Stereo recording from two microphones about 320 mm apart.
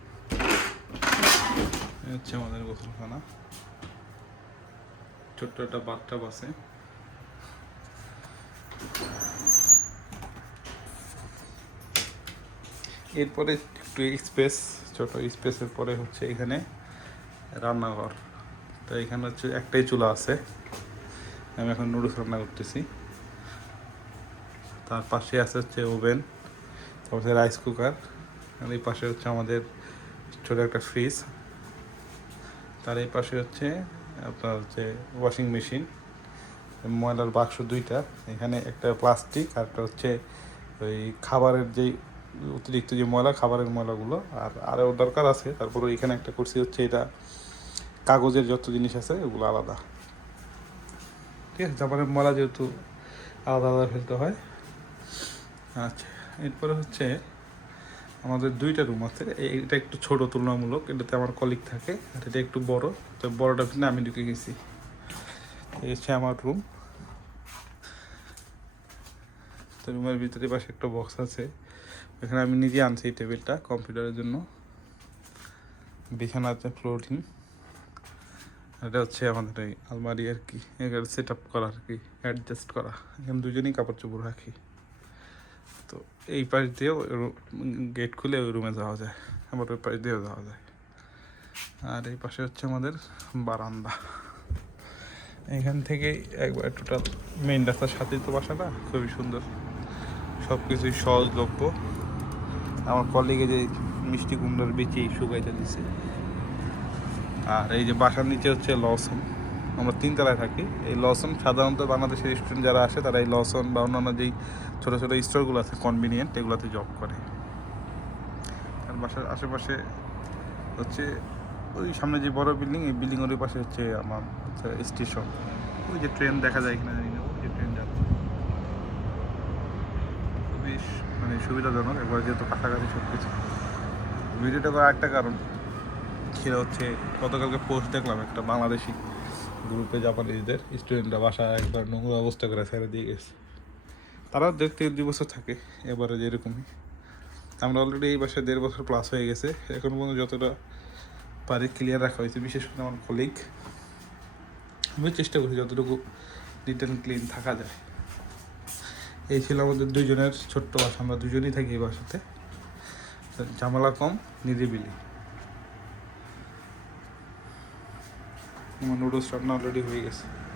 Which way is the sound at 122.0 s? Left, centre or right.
Centre.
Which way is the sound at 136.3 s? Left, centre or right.
Centre.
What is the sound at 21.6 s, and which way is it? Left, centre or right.
Speech, centre.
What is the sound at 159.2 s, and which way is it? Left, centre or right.
Speech, centre.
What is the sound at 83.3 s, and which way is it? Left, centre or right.
Speech, centre.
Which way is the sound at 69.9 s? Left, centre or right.
Centre.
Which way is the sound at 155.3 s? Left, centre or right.
Right.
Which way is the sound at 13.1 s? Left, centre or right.
Centre.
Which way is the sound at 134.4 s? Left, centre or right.
Centre.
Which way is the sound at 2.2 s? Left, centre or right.
Centre.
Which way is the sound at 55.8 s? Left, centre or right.
Centre.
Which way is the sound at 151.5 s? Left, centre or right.
Centre.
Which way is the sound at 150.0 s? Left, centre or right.
Right.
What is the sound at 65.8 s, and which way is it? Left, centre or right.
Speech, centre.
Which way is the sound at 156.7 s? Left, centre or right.
Centre.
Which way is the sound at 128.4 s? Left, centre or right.
Centre.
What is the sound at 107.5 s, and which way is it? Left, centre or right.
Speech, centre.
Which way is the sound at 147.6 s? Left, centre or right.
Centre.